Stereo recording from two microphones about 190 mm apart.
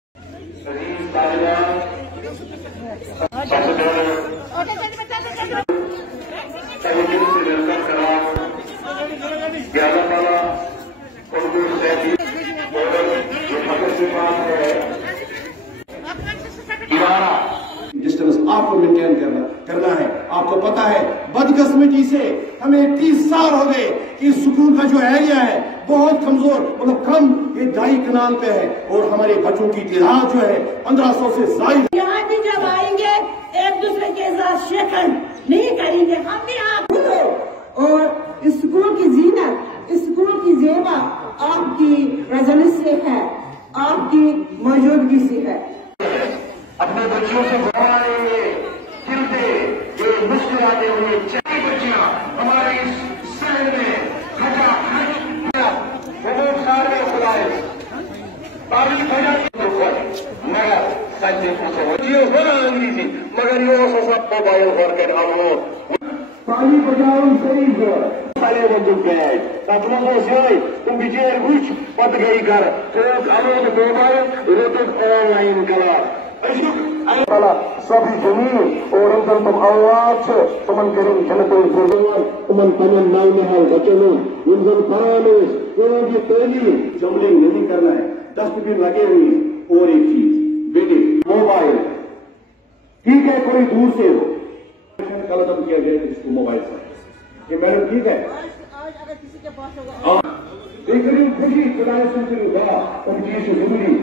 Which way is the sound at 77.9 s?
15° left (ahead or behind).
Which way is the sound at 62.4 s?
60° left (ahead or behind).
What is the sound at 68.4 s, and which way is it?
A man's voice, 45° right (ahead or behind).